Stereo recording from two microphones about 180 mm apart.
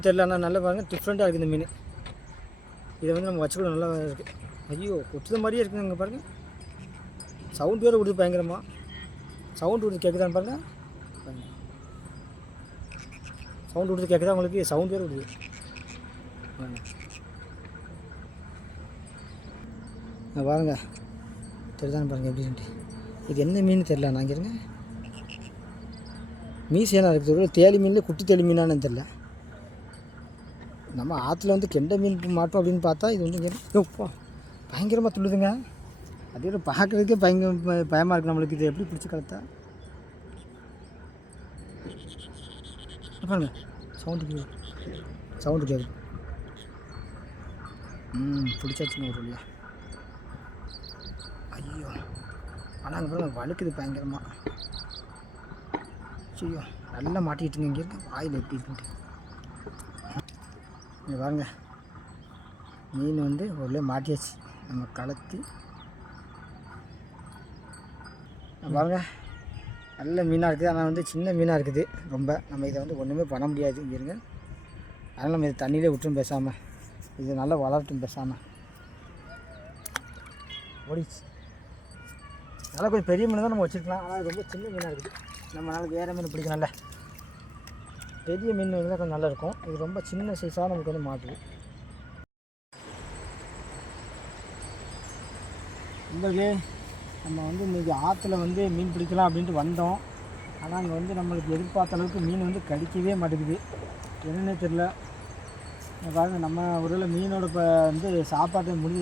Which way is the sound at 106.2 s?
15° right (ahead or behind).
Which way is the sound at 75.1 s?
Centre (ahead or behind).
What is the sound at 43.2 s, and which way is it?
Speech, 10° left (ahead or behind).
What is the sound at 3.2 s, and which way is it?
Speech, 5° left (ahead or behind).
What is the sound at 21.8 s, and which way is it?
Speech, 30° left (ahead or behind).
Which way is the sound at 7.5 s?
5° left (ahead or behind).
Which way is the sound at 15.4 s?
10° right (ahead or behind).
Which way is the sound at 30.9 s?
20° left (ahead or behind).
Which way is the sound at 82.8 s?
5° left (ahead or behind).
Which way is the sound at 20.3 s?
15° left (ahead or behind).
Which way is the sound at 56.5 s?
5° right (ahead or behind).